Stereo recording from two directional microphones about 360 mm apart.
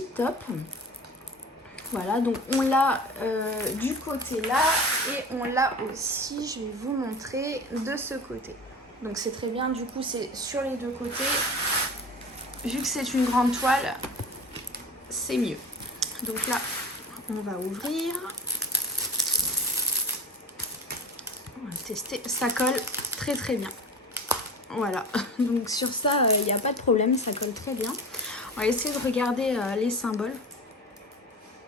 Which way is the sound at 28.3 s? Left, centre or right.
Centre.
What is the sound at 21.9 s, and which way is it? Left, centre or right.
A woman's voice, centre.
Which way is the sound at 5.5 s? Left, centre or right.
Centre.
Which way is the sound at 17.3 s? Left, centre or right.
Centre.